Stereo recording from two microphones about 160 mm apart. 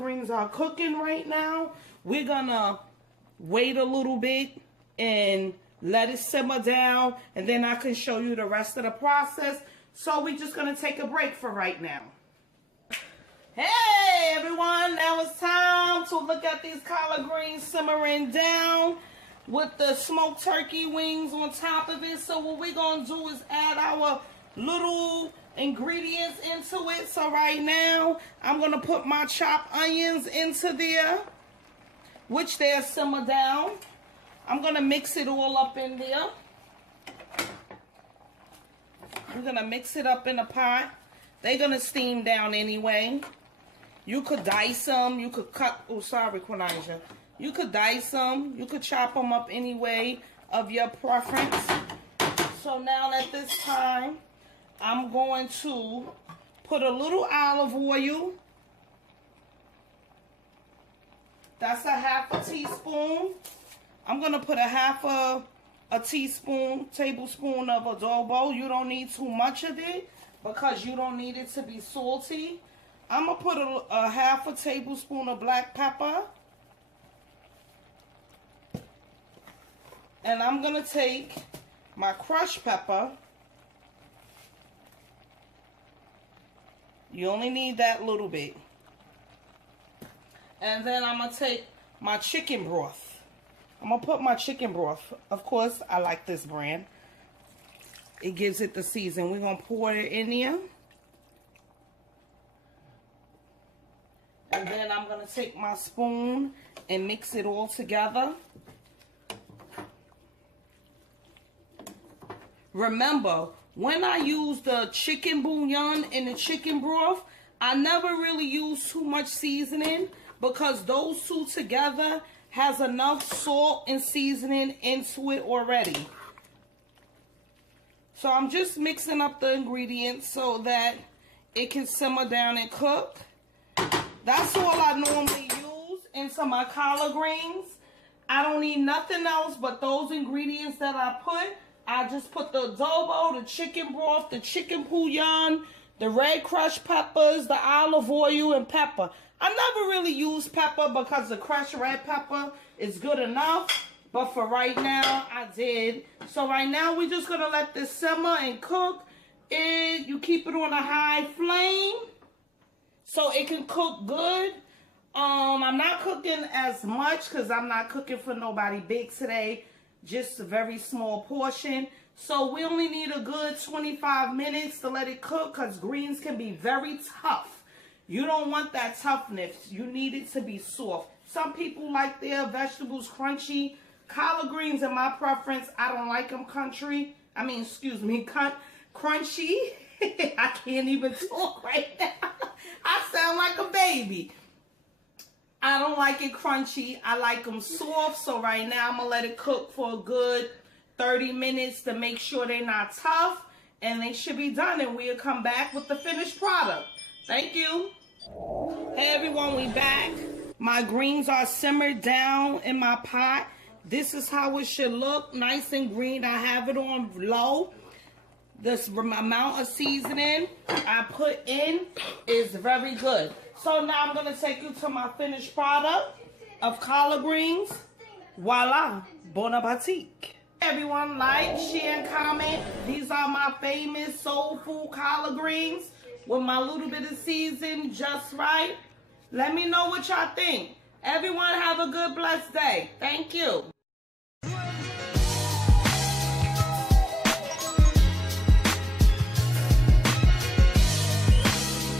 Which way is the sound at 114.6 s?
65° right (ahead or behind).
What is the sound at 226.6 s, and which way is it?
Speech, 30° left (ahead or behind).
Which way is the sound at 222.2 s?
15° right (ahead or behind).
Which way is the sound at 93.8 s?
50° right (ahead or behind).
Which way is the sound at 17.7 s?
50° right (ahead or behind).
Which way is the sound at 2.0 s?
70° right (ahead or behind).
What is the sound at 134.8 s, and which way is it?
Speech, 65° right (ahead or behind).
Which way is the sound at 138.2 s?
5° right (ahead or behind).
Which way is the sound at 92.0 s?
65° right (ahead or behind).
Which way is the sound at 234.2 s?
15° right (ahead or behind).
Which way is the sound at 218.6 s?
60° right (ahead or behind).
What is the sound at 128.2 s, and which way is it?
Speech, 65° right (ahead or behind).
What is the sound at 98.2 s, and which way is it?
Speech, 60° right (ahead or behind).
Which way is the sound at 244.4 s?
Centre (ahead or behind).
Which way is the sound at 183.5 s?
15° right (ahead or behind).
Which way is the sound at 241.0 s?
10° right (ahead or behind).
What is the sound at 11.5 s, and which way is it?
Speech, 10° right (ahead or behind).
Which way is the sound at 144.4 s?
70° right (ahead or behind).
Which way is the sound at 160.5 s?
15° right (ahead or behind).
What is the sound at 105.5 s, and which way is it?
Speech, 60° right (ahead or behind).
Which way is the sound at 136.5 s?
10° right (ahead or behind).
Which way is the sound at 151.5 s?
15° right (ahead or behind).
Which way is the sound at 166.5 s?
10° right (ahead or behind).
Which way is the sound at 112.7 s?
65° right (ahead or behind).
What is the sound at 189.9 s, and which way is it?
A woman's voice, 10° right (ahead or behind).